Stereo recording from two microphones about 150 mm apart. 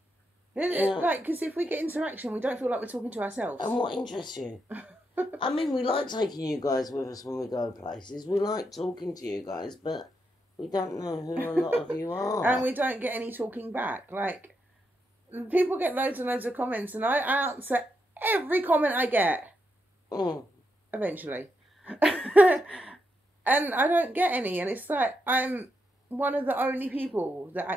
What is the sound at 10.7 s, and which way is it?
Speech, 25° left (ahead or behind).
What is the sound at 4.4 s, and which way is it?
Speech, 10° right (ahead or behind).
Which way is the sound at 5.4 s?
35° left (ahead or behind).